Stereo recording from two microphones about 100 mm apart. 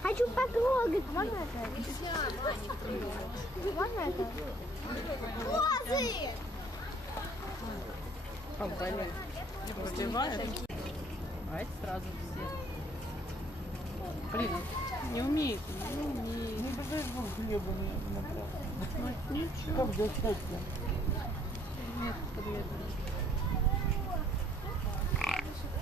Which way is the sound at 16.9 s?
25° left (ahead or behind).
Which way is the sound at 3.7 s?
30° left (ahead or behind).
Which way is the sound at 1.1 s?
30° left (ahead or behind).